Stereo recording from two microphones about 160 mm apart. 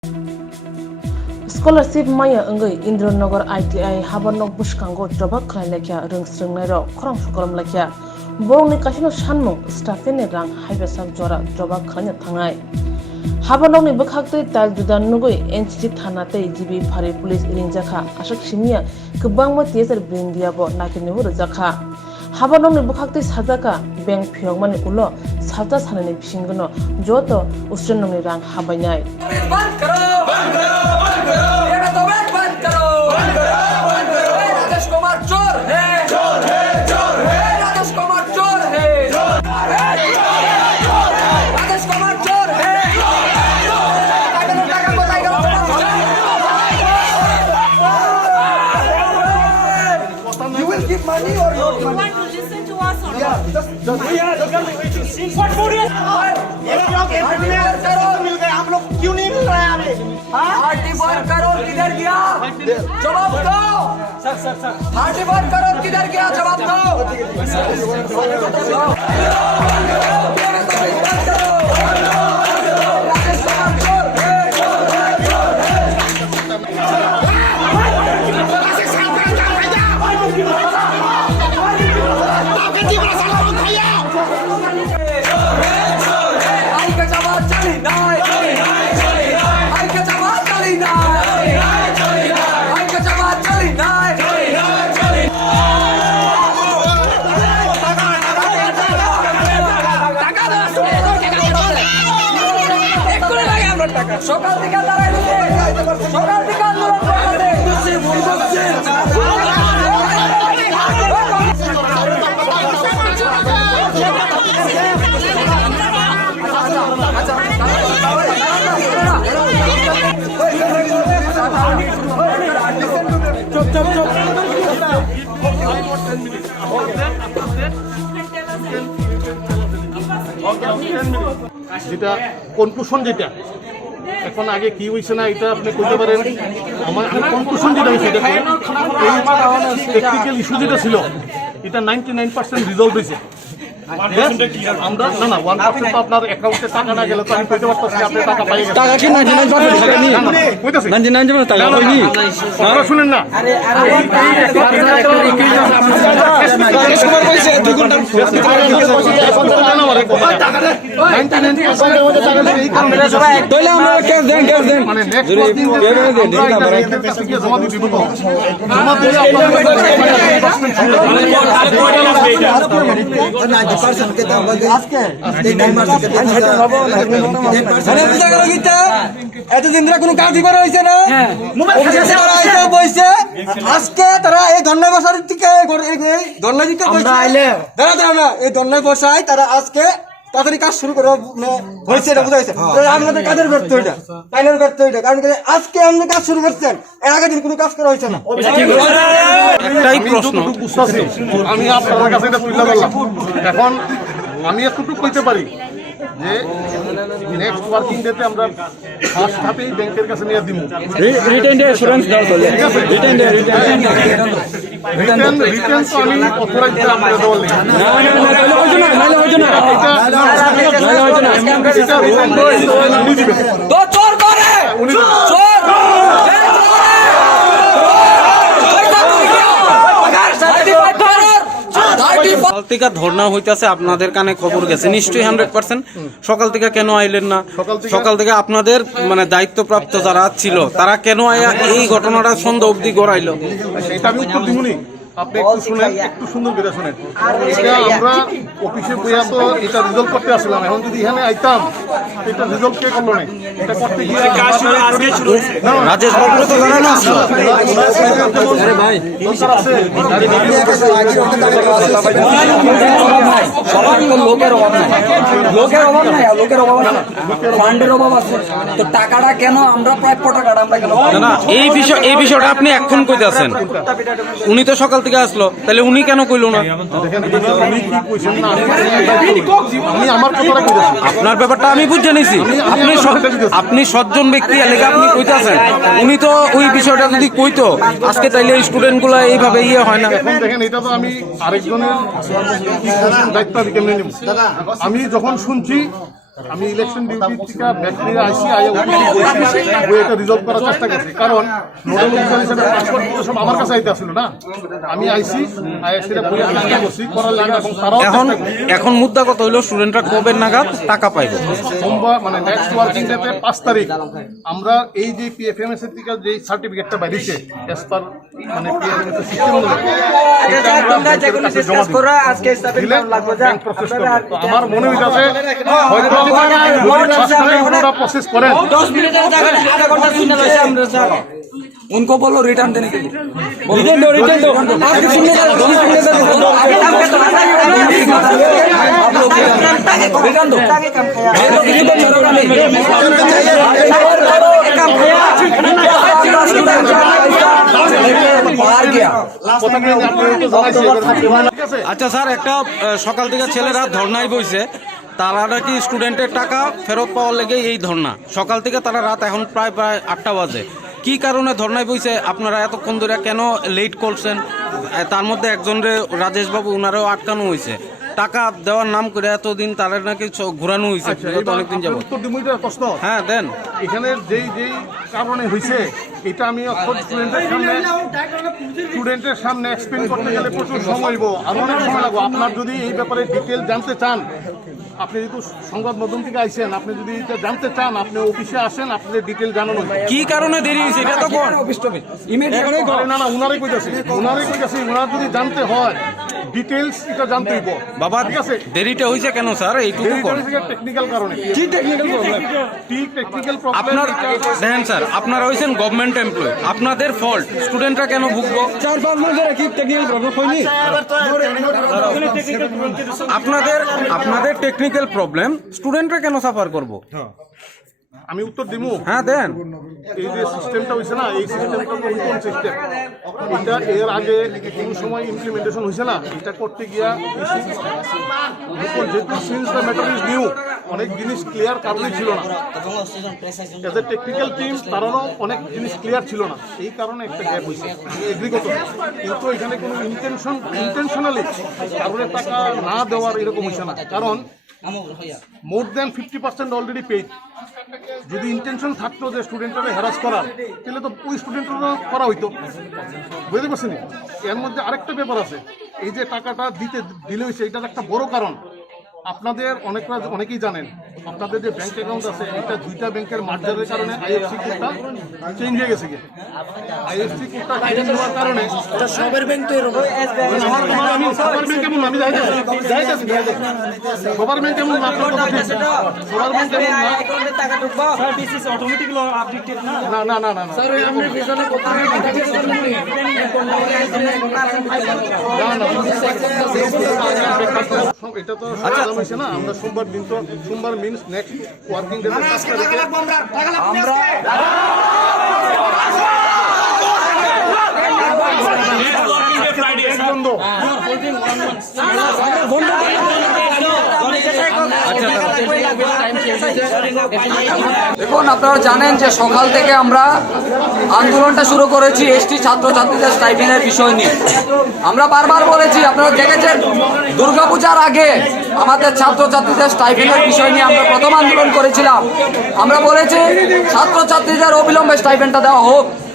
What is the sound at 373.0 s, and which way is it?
A man's voice, 5° left (ahead or behind).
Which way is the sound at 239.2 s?
Centre (ahead or behind).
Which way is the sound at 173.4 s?
45° right (ahead or behind).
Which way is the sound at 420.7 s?
Centre (ahead or behind).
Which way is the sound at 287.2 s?
20° left (ahead or behind).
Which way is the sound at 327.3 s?
20° left (ahead or behind).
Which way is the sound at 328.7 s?
40° left (ahead or behind).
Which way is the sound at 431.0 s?
Centre (ahead or behind).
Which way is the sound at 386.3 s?
Centre (ahead or behind).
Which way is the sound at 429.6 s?
Centre (ahead or behind).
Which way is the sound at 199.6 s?
Centre (ahead or behind).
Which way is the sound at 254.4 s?
5° right (ahead or behind).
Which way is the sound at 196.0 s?
25° left (ahead or behind).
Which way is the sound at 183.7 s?
25° left (ahead or behind).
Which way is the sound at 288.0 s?
5° left (ahead or behind).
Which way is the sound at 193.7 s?
15° left (ahead or behind).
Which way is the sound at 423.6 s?
Centre (ahead or behind).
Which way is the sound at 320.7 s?
15° left (ahead or behind).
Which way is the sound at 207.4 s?
5° left (ahead or behind).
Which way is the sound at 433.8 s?
Centre (ahead or behind).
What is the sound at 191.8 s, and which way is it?
A man's voice, 20° left (ahead or behind).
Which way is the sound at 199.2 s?
15° right (ahead or behind).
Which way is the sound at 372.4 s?
20° left (ahead or behind).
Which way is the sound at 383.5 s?
Centre (ahead or behind).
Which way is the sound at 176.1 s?
45° right (ahead or behind).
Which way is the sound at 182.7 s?
15° left (ahead or behind).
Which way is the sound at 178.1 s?
40° left (ahead or behind).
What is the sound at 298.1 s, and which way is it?
A man's voice, 10° left (ahead or behind).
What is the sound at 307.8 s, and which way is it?
A man's voice, 10° left (ahead or behind).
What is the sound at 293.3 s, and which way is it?
A man's voice, 15° left (ahead or behind).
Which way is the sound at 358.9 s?
10° left (ahead or behind).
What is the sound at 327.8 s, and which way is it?
Speech, centre (ahead or behind).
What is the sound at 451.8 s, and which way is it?
A man's voice, centre (ahead or behind).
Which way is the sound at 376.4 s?
5° left (ahead or behind).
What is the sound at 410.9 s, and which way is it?
Speech, 15° right (ahead or behind).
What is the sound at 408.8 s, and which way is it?
A man's voice, 25° right (ahead or behind).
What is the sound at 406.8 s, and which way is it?
A man's voice, 5° left (ahead or behind).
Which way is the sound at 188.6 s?
35° left (ahead or behind).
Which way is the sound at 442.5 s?
Centre (ahead or behind).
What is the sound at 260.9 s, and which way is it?
Speech, 35° right (ahead or behind).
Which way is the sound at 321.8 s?
Centre (ahead or behind).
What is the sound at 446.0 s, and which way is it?
A man's voice, 5° left (ahead or behind).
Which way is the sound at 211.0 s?
30° right (ahead or behind).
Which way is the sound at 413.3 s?
15° right (ahead or behind).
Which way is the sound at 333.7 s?
25° right (ahead or behind).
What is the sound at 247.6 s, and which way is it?
Speech, 5° left (ahead or behind).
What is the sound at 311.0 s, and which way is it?
Speech, 15° left (ahead or behind).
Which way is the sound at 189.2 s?
20° left (ahead or behind).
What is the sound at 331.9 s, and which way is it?
Speech, 60° right (ahead or behind).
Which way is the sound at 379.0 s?
5° left (ahead or behind).